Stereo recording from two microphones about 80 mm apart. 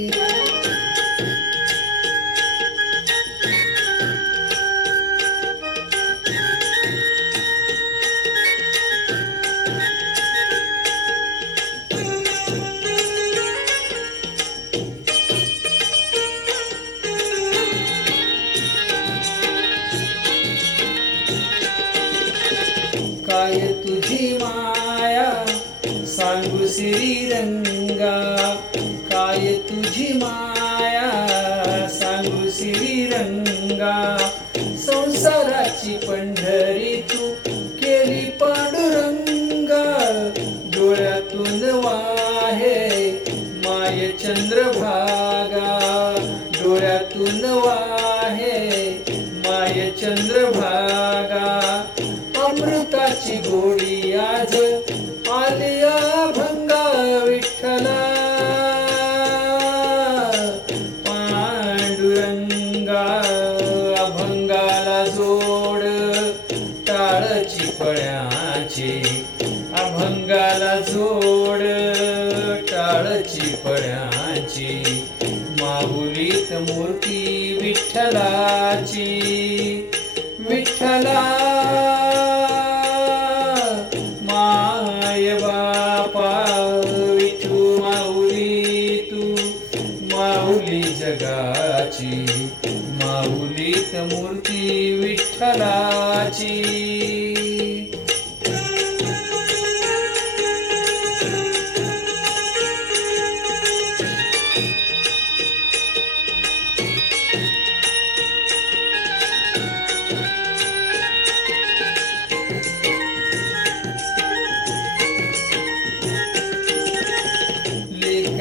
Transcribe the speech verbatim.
काय तुझी माया सांगू श्रीरंगा, काय तुझी माया सांगू श्रीरंगा, संसाराची पंढरी तू केली पांडुरंगा, डोळ्यातून वाहे माय चंद्रभागा, डोळ्यातून वाहे माय चंद्रभागा, अमृताची गोडी आज आलिया भंगा विठ्ठला, पांडुरंगा अभंगाला जोड टाळची पळ्याची, अभंगाला जोड टाळची पळ्याची, माऊलीत मूर्ती विठ्ठलाची, विठ्ठला माय बापा विठू माऊली तू माऊली जगाची, माऊलीत मूर्ती विठ्ठलाची.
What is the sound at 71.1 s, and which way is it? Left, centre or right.
Music, right.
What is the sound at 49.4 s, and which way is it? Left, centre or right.
Music, right.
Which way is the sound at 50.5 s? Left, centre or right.
Right.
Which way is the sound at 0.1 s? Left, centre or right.
Right.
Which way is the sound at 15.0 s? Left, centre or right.
Right.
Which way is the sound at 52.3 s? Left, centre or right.
Right.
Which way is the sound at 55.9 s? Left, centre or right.
Right.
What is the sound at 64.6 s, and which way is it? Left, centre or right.
Mantra, right.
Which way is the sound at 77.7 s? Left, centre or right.
Right.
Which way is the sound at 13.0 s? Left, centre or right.
Right.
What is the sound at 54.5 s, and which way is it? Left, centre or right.
Music, right.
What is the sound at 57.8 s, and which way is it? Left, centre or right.
Music, right.